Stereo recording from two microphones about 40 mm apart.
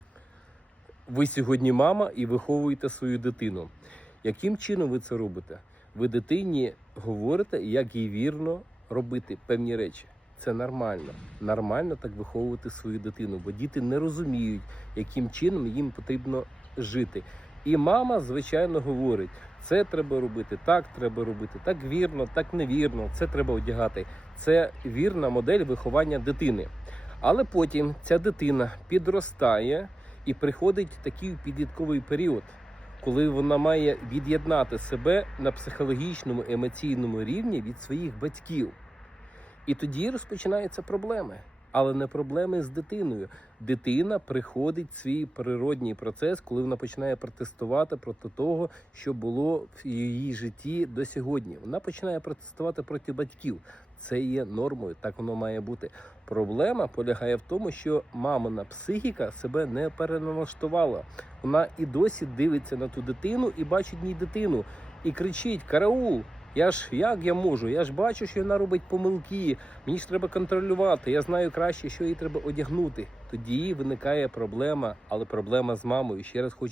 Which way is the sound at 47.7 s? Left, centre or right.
Left.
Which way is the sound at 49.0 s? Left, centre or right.
Left.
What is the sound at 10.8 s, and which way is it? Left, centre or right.
Speech, left.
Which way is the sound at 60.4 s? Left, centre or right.
Left.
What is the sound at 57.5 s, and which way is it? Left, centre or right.
Speech, left.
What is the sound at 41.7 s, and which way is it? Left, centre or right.
Speech, left.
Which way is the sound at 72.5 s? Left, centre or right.
Left.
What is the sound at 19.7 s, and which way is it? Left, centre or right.
Speech, left.